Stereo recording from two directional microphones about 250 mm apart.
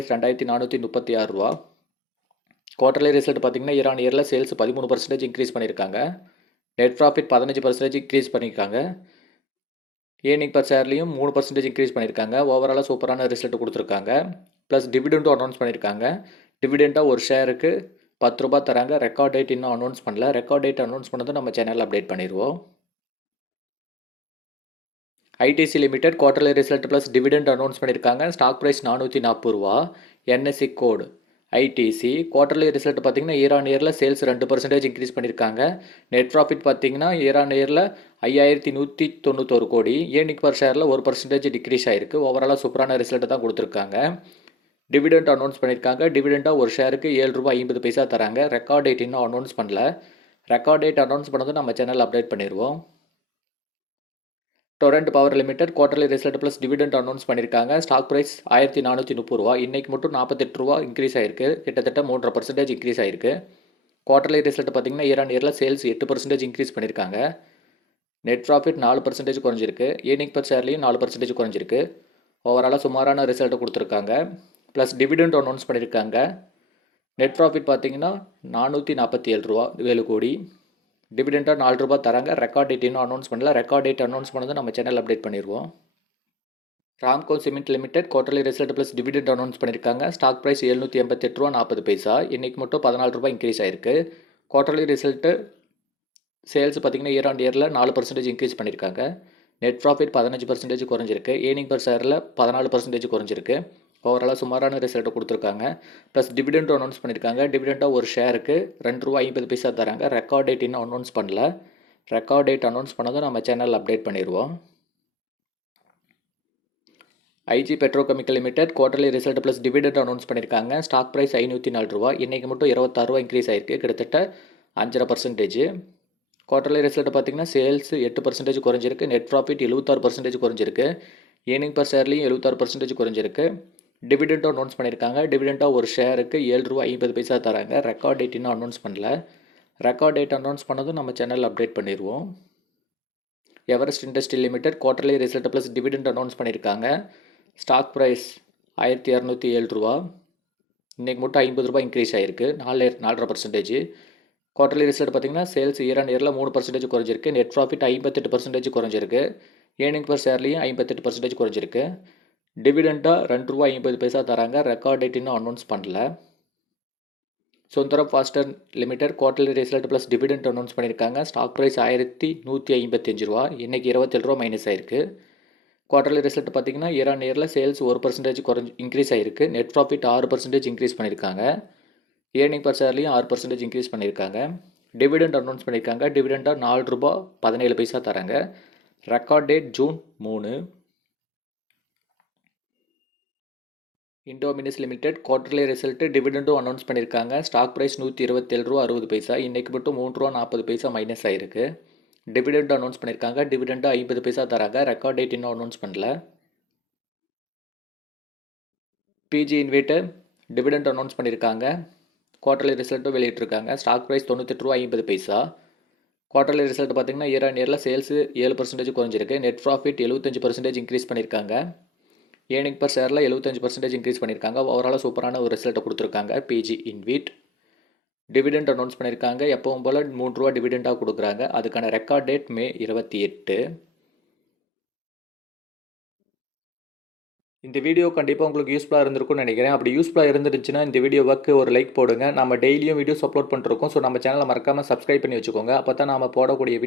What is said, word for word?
ரெண்டாயிரத்தி நானூற்றி முப்பத்தி ஆறு ரூபா. குவார்டர்லி ரிசல்ட் பார்த்திங்கன்னா இயர் ஆன் இயரில் சேல்ஸ் பதிமூணு பர்சன்டேஜ் இன்க்ரீஸ் பண்ணியிருக்காங்க. நெட் ப்ராஃபிட் பதினஞ்சு பர்சன்டேஜ் இன்க்ரீஸ் பண்ணியிருக்காங்க. ஏர்னிங் பர் ஷேர்லையும் மூணு பர்சன்டேஜ் இன்க்ரீஸ் பண்ணியிருக்காங்க. ஓவராலாக சூப்பரான ரிசல்ட் கொடுத்துருக்காங்க. ப்ளஸ் டிவிடெண்டும் அனௌன்ஸ் பண்ணியிருக்காங்க. டிவிடெண்ட்டாக ஒரு ஷேருக்கு பத்து ரூபா தராங்க. ரெக்கார்ட் டேட் இன்னும் அனௌன்ஸ் பண்ணல. ரெக்கார்ட் டேட் அனௌன்ஸ் பண்ணதும் நம்ம சேனலில் அப்டேட் பண்ணிடுவோம். ITC limited quarterly result plus dividend announce பண்ணியிருக்காங்க. ஸ்டாக் ப்ரைஸ் நானூற்றி நாற்பது ரூபா. NSC code ITC. Quarterly result பார்த்திங்கன்னா இயர் ஆன் இயரில் சேல்ஸ் ரெண்டு பர்சன்டேஜ் இன்க்ரீஸ் பண்ணியிருக்காங்க. நெட் ப்ராஃபிட் பார்த்திங்கன்னா இயர் ஆன் இயரில் ஐயாயிரத்தி நூற்றி தொண்ணூத்தொரு கோடி. ஏர்னிங் பர் ஷேரில் ஒரு பர்சன்டேஜ் டிக்ரீஸ் ஆகிருக்கு. ஓவராலாக சூப்பரான ரிசல்ட்டை தான் கொடுத்துருக்காங்க. டிவிடெண்ட் அனௌன்ஸ் பண்ணியிருக்காங்க. டிவிடெண்ட்டாக ஒரு ஷேருக்கு ஏழு ரூபாய் ஐம்பது பைசா தராங்க. ரெக்கார்ட் டேட் இன்னும் அனௌன்ஸ் பண்ணல. ரெக்கார்ட் டேட் அனௌன்ஸ் பண்ணதும் நம்ம சேனலில் அப்டேட் பண்ணிடுவோம். Torrent power limited quarterly result plus dividend announce பண்ணியிருக்காங்க. ஸ்டாக் ப்ரைஸ் ஆயிரத்தி நானூற்றி முப்பது ரூபா. இன்றைக்கி மட்டும் நாற்பத்தெட்டு ரூபா இன்க்ரீஸ் ஆகிருக்கு. கிட்டத்தட்ட மூன்றரை பர்சன்டேஜ் இன்க்ரீஸ் ஆகிருக்கு. குவார்டர்லி ரிசல்ட் பார்த்திங்கன்னா இயர் ஆன் இயரில் சேல்ஸ் எட்டு பர்சன்டேஜ் இன்க்ரீஸ் பண்ணியிருக்காங்க. நெட் ப்ராஃபிட் நாலு பர்சன்டேஜ் குறைஞ்சிருக்கு. ஏர்னிங் பர் ஷேர்லையும் நாலு பர்சன்டேஜ் குறைஞ்சிருக்கு. ஓவராலாக சுமாரான ரிசல்ட்டை கொடுத்துருக்காங்க. ப்ளஸ் டிவிடெண்ட் அனௌன்ஸ் பண்ணியிருக்காங்க. நெட் ப்ராஃபிட் பார்த்திங்கன்னா நானூற்றி நாற்பத்தி ஏழு ரூபா ஏழு கோடி. டிவிடெண்ட்டாக நாலு ரூபா தராங்க. ரெக்கார்ட் டேட் இன்னும் அனௌன்ஸ் பண்ணல. ரெக்கார்ட் டேட் அனௌன்ஸ் பண்ணது நம்ம சேனல் அப்டேட் பண்ணிடுவோம். Ramco cement limited quarterly result plus dividend announce பண்ணியிருக்காங்க. ஸ்டாக் ப்ரைஸ் எழுநூற்றி எண்பத்தெட்டு ரூபா நாற்பது பைசா. இன்றைக்கி மட்டும் பதினாலு ரூபாய் இன்க்ரீஸ் ஆகிருக்கு. குவார்டர்லி ரிசல்ட்டு சேல்ஸ் பார்த்திங்கன்னா இயர் ஆன் இயரில் நாலு பர்சன்டேஜ் இன்க்ரீஸ் பண்ணியிருக்காங்க. நெட் ப்ராஃபிட் பதினஞ்சு பர்சன்டேஜ் குறைஞ்சிருக்கு. ஏர்னிங் பர் ஷேரில் பதினாலு பர்சன்டேஜ் குறைஞ்சிருக்கு. ஓவராலாக சுமாரான ரிசல்ட்டை கொடுத்துருக்காங்க. ப்ளஸ் டிவிடெண்ட் அனௌன்ஸ் பண்ணியிருக்காங்க. டிவிடெண்ட்டாக ஒரு ஷேருக்கு ரெண்டு ரூபா ஐம்பது பைசா தராங்க. ரெக்கார்ட் டேட் இன்னும் அனௌன்ஸ் பண்ணல. ரெக்கார்ட் டேட் அனௌன்ஸ் பண்ணதும் நம்ம சேனலில் அப்டேட் பண்ணிடுவோம். IG petrochemical limited quarterly result plus dividend announce பண்ணியிருக்காங்க. ஸ்டாக் ப்ரைஸ் ஐநூற்றி நாலு ரூபா. இன்றைக்கி மட்டும் இருபத்தாறு ரூபா இன்க்ரீஸ் ஆகிருக்கு. கிட்டத்தட்ட அஞ்சரை பர்சன்டேஜ். குவார்டர்லி ரிசல்ட் பார்த்திங்கன்னா சேல்ஸ் எட்டு பர்சன்டேஜ் குறைஞ்சிருக்கு. நெட் ப்ராஃபிட் எழுபத்தாறு பர்சன்டேஜ் குறைஞ்சிருக்கு. ஏர்னிங் பர் ஷேர்லையும் எழுபத்தாறு பர்சன்டேஜ் குறைஞ்சிருக்கு. டிவிடெண்ட்டும் அனௌன்ஸ் பண்ணியிருக்காங்க. டிவிடெண்ட்டாக ஒரு ஷேருக்கு ஏழு ரூபா ஐம்பது பைசா தராங்க. ரெக்கார்ட் டேட் இன்னும் அனௌன்ஸ் பண்ணல. ரெக்கார்ட் டேட் அனௌன்ஸ் பண்ணதும் நம்ம சேனல் அப்டேட் பண்ணிடுவோம். Everest industry limited quarterly result plus dividend announce பண்ணியிருக்காங்க. ஸ்டாக் ப்ரைஸ் ஆயிரத்தி இரநூத்தி ஏழு ரூபா. இன்றைக்கி மட்டும் ஐம்பது ரூபாய் இன்க்ரீஸ் ஆகிருக்கு. நாலு நாலரை பர்சன்டேஜ். குவார்டர்லி ரிசல்ட் பார்த்திங்கன்னா சேல்ஸ் இயர் ஆன் இயரில் மூணு பர்சன்டேஜ் குறைஞ்சிருக்கு. நெட் ப்ராஃபிட் ஐம்பத்தெட்டு பர்சன்டேஜ் குறைஞ்சிருக்கு. ஏர்னிங் பர் ஷேர்லையும் ஐம்பத்தெட்டு பர்சன்டேஜ் குறைஞ்சிருக்கு. டிவிடெண்ட்டாக ரெண்டு ரூபா ஐம்பது பைசா தராங்க. ரெக்கார்ட் டேட் இன்னும் அனௌன்ஸ் பண்ணல. Sundaram pastor limited quarterly result plus dividend announce பண்ணியிருக்காங்க. ஸ்டாக் ப்ரைஸ் ஆயிரத்தி நூற்றி ஐம்பத்தஞ்சு ரூபா. இன்றைக்கி இருபத்தேழு ரூபா மைனஸ் ஆகிருக்கு. குவார்டர்லி ரிசல்ட் பார்த்திங்கன்னா இயர் ஆன் இயரில் சேல்ஸ் ஒரு பர்சன்டேஜ் குறைஞ்சி இன்க்ரீஸ் ஆகிருக்கு. நெட் ப்ராஃபிட் ஆறு பர்சன்டேஜ் இன்க்ரீஸ் பண்ணியிருக்காங்க. ஏர்னிங் பர் ஷேர்லையும் ஆறு பர்சன்டேஜ் இன்க்ரீஸ் பண்ணியிருக்காங்க. டிவிடெண்ட் அனௌன்ஸ் பண்ணியிருக்காங்க. டிவிடெண்ட்டாக நாலு ரூபா பதினேழு பைசா தராங்க. ரெக்கார்ட் டேட் ஜூன் மூணு. இண்டோமினிஸ் லிமிடெட் குவார்டர்லி ரிசல்ட்டு டிவிடெண்டும் அனௌன்ஸ் பண்ணியிருக்காங்க. ஸ்டாக் ப்ரைஸ் நூற்றி இருபத்தேழு ரூபா அறுபது பைசா. இன்றைக்கி மட்டும் மூணு ரூபா நாற்பது பைசா மைனஸ் ஆகிருக்கு. டிவிடெண்ட் அனௌன்ஸ் பண்ணியிருக்காங்க. டிவிடெண்ட்டு ஐம்பது பைசா தராங்க. ரெக்கார்ட் டேட் இன்னும் அனௌன்ஸ் பண்ணல. பிஜி இன்வேட்டர் டிவிடெண்ட் அனௌன்ஸ் பண்ணியிருக்காங்க. குவார்டர்லி ரிசல்ட்டும் வெளியிட்டிருக்காங்க. ஸ்டாக் ப்ரைஸ் தொண்ணூத்தெட்டு ரூபா ஐம்பது பைசா. குவார்டர்லி ரிசல்ட் பார்த்திங்கன்னா இயர் ஆன் இயரில் சேல்ஸு ஏழு பர்சன்டேஜ் குறைஞ்சிருக்கு. நெட் ப்ராஃபிட் எழுபத்தஞ்சு பர்சன்டேஜ் இன்க்ரீஸ் பண்ணியிருக்காங்க. ஏர்னிங் பர் ஷேரில் எழுபத்தஞ்சு பர்சன்டேஜ் இன்க்ரீஸ் பண்ணியிருக்காங்க. ஓவராலாக சூப்பரான ஒரு ரிசல்ட்டை கொடுத்துருக்காங்க. பிஜி இன்வீட் டிவிடெண்ட் அனௌன்ஸ் பண்ணியிருக்காங்க. எப்பவும் போல் மூணு ரூபா டிவிடெண்டாக கொடுக்குறாங்க. அதுக்கான ரெக்கார்ட் டேட் மே இருபத்தி எட்டு. இந்த வீடியோ கண்டிப்பாக உங்களுக்கு யூஸ்ஃபுல்லாக இருந்திருக்கும்னு நினைக்கிறேன். அப்படி யூஸ்ஃபுல்லாக இருந்துருந்துச்சுன்னா இந்த வீடியோவுக்கு ஒரு லைக் போடுங்க. நம்ம டெய்லியும் வீடியோஸ் அப்லோட் பண்ணிருக்கோம். ஸோ நம்ம சேனலை மறக்காமல் சப்ஸ்கிரைப் பண்ணி வச்சுக்கோங்க. அப்போ தான் நம்ம போடக்கூடிய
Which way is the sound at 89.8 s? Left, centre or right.
Left.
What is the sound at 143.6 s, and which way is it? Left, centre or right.
Speech, left.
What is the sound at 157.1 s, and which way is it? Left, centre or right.
Speech, left.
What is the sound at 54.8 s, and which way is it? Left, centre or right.
Speech, left.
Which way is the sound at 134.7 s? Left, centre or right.
Left.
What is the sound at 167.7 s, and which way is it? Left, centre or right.
Speech, left.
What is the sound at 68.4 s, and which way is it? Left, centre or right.
Speech, left.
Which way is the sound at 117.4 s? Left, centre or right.
Left.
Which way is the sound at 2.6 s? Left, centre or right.
Left.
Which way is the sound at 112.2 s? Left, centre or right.
Left.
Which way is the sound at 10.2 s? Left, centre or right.
Left.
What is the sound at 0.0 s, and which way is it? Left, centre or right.
Speech, left.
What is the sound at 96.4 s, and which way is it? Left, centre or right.
Speech, left.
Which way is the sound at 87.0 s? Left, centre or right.
Left.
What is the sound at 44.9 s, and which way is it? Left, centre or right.
Speech, left.